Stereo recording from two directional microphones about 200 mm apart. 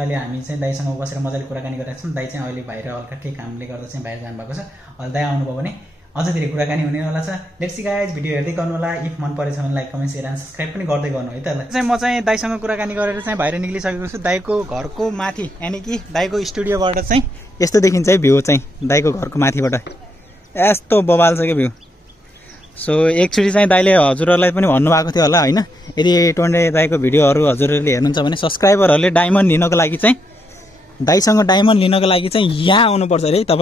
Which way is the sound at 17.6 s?
15° left (ahead or behind).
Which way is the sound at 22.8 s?
5° left (ahead or behind).